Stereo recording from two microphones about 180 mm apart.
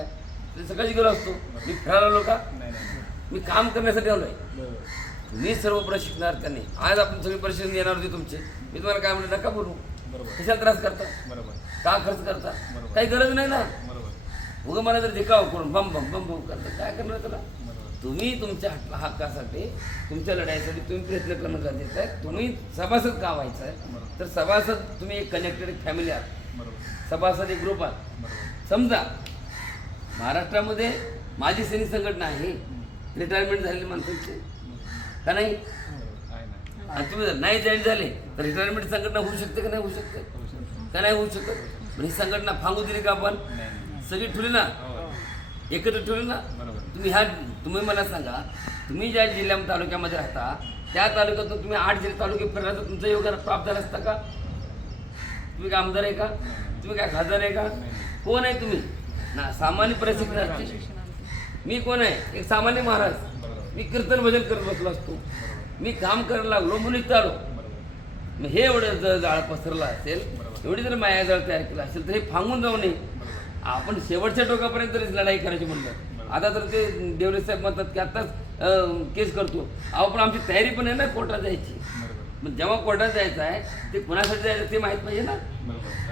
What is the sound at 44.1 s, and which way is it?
Speech, 15° right (ahead or behind).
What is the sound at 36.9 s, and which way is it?
A man's voice, 10° right (ahead or behind).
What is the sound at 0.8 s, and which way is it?
A man's voice, 10° right (ahead or behind).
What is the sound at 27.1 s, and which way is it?
A man's voice, 10° right (ahead or behind).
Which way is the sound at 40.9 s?
15° right (ahead or behind).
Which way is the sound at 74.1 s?
10° right (ahead or behind).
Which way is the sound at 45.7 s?
10° right (ahead or behind).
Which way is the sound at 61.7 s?
10° right (ahead or behind).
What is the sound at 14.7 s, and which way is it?
A man's voice, 10° right (ahead or behind).